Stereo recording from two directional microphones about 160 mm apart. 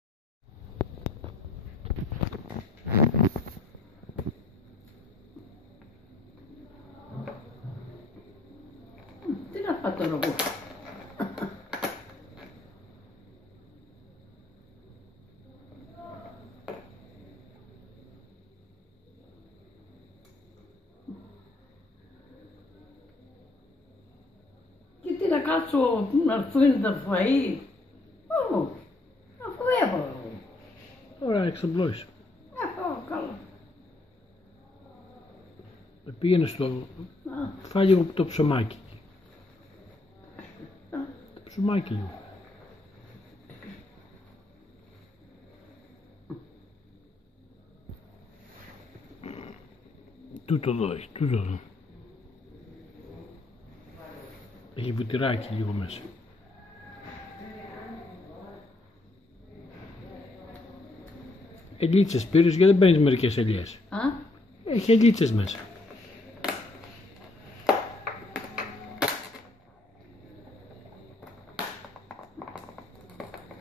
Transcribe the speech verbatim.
Te l'ha fatto la bocca. Che ti la cazzo una frinda fai? Oh, ma forever. Ora ik zijn bloos. Ja, oh, kalm. De pianistol. Fagli op op zijn maakje. Op zijn maakje. Tutto dois, tutto. Έχει βουτυράκι λίγο μέσα. Ελίτσες πήρες γιατί δεν παίρνεις μερικές ελιές. Α? Έχει ελίτσες μέσα.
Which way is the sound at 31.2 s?
30° left (ahead or behind).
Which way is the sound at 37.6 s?
35° left (ahead or behind).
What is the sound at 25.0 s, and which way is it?
A woman's voice, 10° left (ahead or behind).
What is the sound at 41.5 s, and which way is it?
Speech, 35° left (ahead or behind).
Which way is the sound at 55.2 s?
35° left (ahead or behind).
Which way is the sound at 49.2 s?
40° left (ahead or behind).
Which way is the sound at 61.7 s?
40° left (ahead or behind).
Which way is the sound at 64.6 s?
40° left (ahead or behind).